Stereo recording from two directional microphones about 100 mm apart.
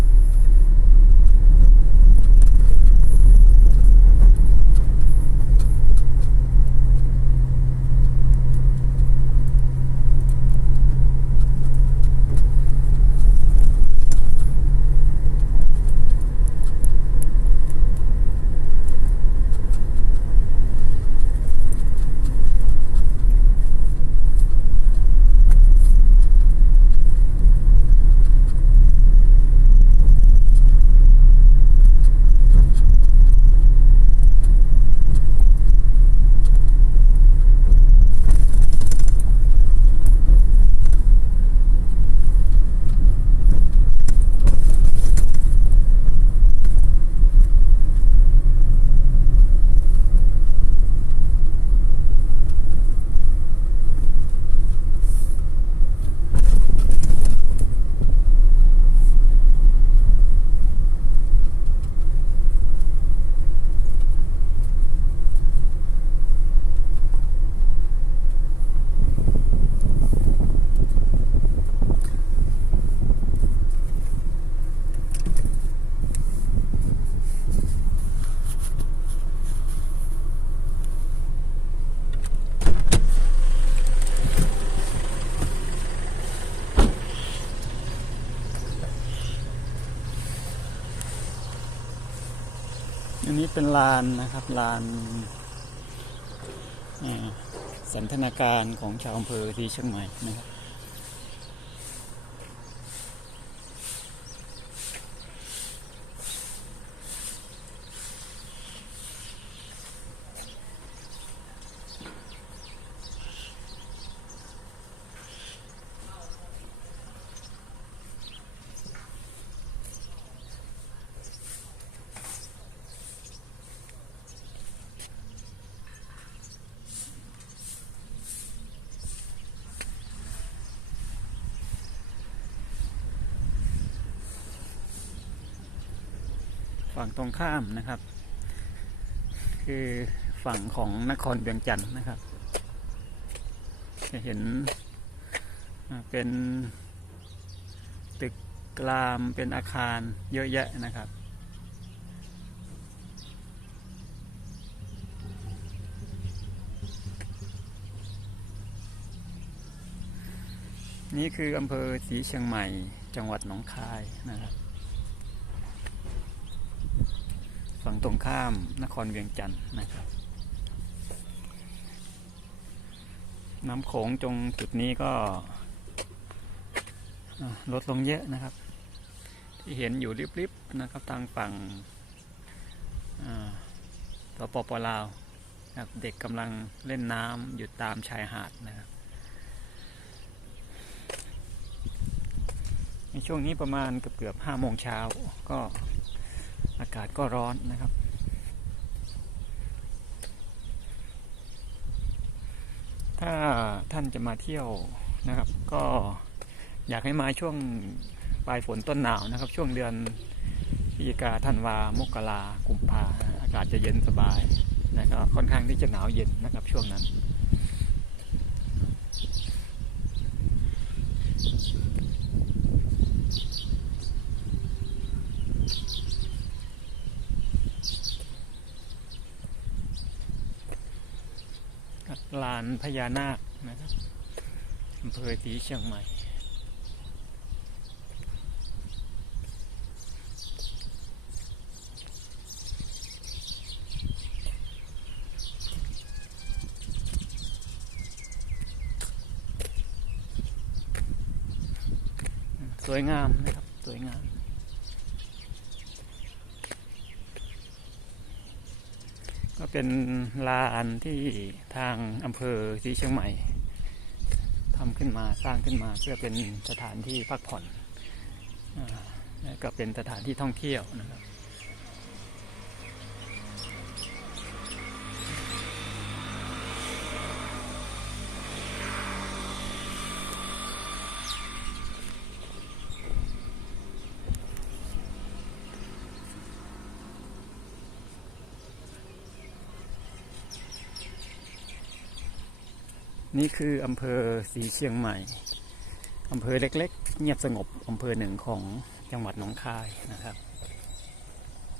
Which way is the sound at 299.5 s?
15° left (ahead or behind).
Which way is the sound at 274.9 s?
10° left (ahead or behind).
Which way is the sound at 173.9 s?
15° left (ahead or behind).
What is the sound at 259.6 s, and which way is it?
Speech, 25° left (ahead or behind).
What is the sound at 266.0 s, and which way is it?
Speech, 35° right (ahead or behind).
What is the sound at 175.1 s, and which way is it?
Speech, 5° left (ahead or behind).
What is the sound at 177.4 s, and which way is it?
Speech, 30° left (ahead or behind).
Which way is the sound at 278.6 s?
Centre (ahead or behind).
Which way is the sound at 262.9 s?
25° left (ahead or behind).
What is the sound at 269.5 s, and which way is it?
Speech, 10° left (ahead or behind).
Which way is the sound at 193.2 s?
20° left (ahead or behind).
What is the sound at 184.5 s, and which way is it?
Speech, 10° left (ahead or behind).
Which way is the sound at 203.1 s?
15° left (ahead or behind).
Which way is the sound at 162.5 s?
25° left (ahead or behind).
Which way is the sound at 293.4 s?
25° left (ahead or behind).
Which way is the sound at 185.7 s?
5° left (ahead or behind).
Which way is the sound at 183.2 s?
Centre (ahead or behind).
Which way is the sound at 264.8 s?
15° left (ahead or behind).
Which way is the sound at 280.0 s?
15° right (ahead or behind).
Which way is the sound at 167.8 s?
35° left (ahead or behind).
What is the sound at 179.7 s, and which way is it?
Speech, centre (ahead or behind).